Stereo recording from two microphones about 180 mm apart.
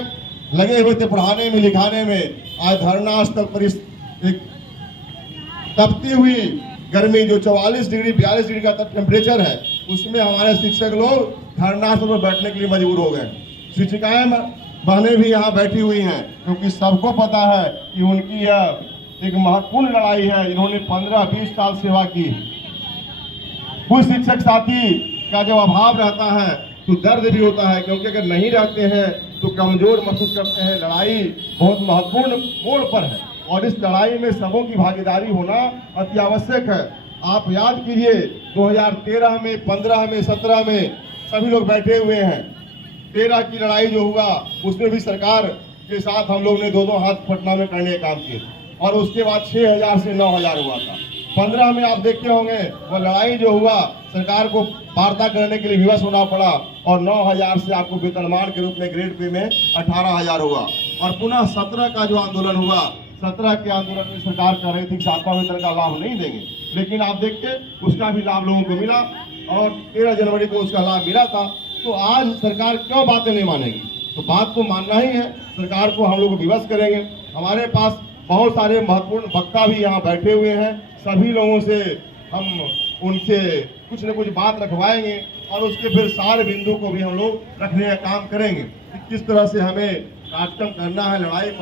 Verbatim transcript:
लगे हुए थे पढ़ाने में लिखाने में, आज धरना स्थल पर इस एक तपती हुई गर्मी जो चौवालीस डिग्री बयालीस डिग्री का टेम्परेचर है, उसमें हमारे शिक्षक लोग धरना स्थल पर बैठने के लिए मजबूर हो गए। शिक्षिकाएं बहनें भी यहाँ बैठी हुई हैं, क्योंकि सबको पता है कि उनकी यह एक महत्वपूर्ण लड़ाई है। इन्होंने पंद्रह बीस साल सेवा की। कुछ शिक्षक साथी का जब अभाव रहता है तो दर्द भी होता है, क्योंकि अगर नहीं रहते हैं तो कमजोर महसूस करते हैं। लड़ाई बहुत महत्वपूर्ण मोड़ पर है और इस लड़ाई में सबों की भागीदारी होना अति आवश्यक है। आप याद कीजिए दो हज़ार तेरह में, पंद्रह में, सत्रह में सभी लोग बैठे हुए हैं। तेरह की लड़ाई जो हुआ उसमें भी सरकार के साथ हम लोग ने दो दो हाथ पटना में करने का काम किए और उसके बाद छः हजार से नौ हजार हुआ था। पंद्रह में आप देखते होंगे वह लड़ाई जो हुआ सरकार को वार्ता करने के लिए विवश होना पड़ा और नौ हजार से आपको वेतनमान के रूप में ग्रेड पे में अठारह हजार हुआ। और पुनः सत्रह का जो आंदोलन हुआ, सत्रह के आंदोलन में सरकार कह रही थी कि सातवां वेतन का लाभ नहीं देंगे, लेकिन आप देखते उसका भी लाभ लोगों को मिला और तेरह जनवरी को उसका लाभ मिला था। तो आज सरकार क्यों बातें नहीं मानेगी? तो बात को मानना ही है। सरकार को हम लोग विवश करेंगे। हमारे पास बहुत सारे महत्वपूर्ण वक्ता भी यहाँ बैठे हुए हैं। सभी लोगों से हम उनसे कुछ न कुछ बात रखवाएंगे और उसके फिर सारे बिंदु को भी हम लोग रखने का काम करेंगे कि किस तरह से हमें कार्यक्रम करना है, लड़ाई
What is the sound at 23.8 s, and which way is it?
A man's voice, 30° left (ahead or behind).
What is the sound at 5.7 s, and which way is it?
A man's voice, 50° left (ahead or behind).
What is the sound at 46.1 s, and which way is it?
A man's voice, 55° left (ahead or behind).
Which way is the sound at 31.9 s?
60° left (ahead or behind).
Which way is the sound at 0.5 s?
45° left (ahead or behind).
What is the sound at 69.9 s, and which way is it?
A man's voice, 50° left (ahead or behind).